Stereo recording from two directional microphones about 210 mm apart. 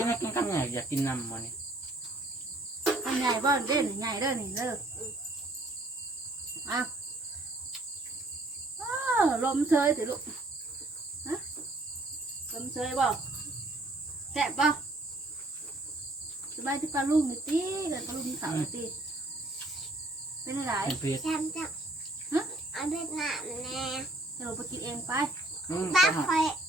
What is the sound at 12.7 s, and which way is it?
Speech, centre (ahead or behind).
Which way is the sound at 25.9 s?
Centre (ahead or behind).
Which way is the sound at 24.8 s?
15° right (ahead or behind).